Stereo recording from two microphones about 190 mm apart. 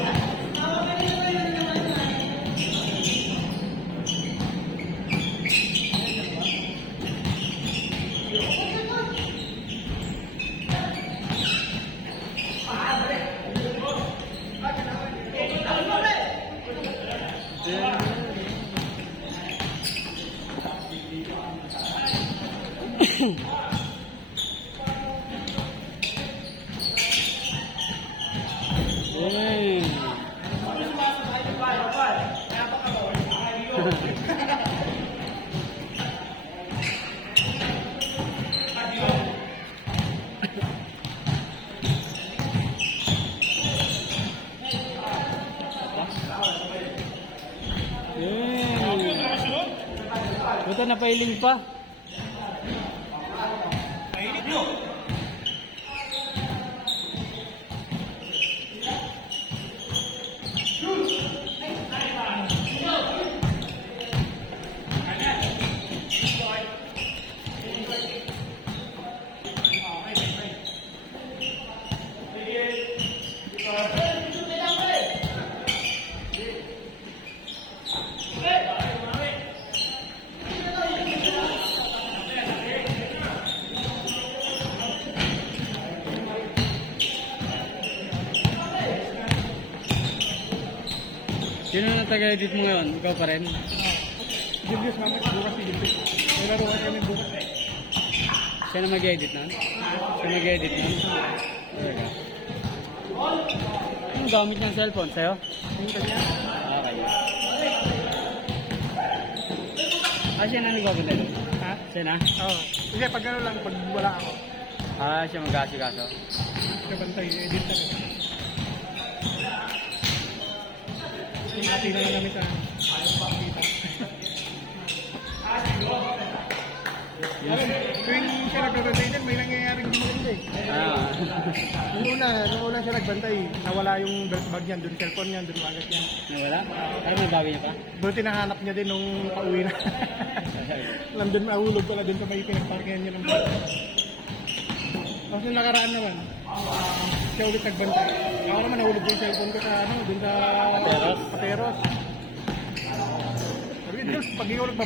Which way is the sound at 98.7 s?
45° left (ahead or behind).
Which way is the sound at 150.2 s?
40° left (ahead or behind).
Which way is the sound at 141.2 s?
25° left (ahead or behind).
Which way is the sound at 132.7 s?
15° left (ahead or behind).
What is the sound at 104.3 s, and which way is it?
Speech, 30° left (ahead or behind).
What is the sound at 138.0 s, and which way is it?
A man's voice, centre (ahead or behind).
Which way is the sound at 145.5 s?
45° left (ahead or behind).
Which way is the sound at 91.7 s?
50° left (ahead or behind).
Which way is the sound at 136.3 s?
45° right (ahead or behind).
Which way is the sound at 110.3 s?
45° right (ahead or behind).